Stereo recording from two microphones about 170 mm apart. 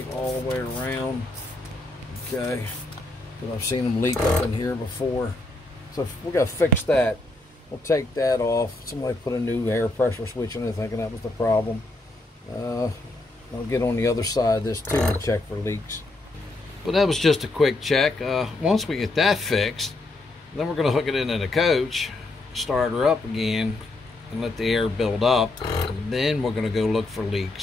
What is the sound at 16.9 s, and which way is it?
Speech, centre (ahead or behind).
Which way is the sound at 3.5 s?
15° left (ahead or behind).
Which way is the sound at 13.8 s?
20° left (ahead or behind).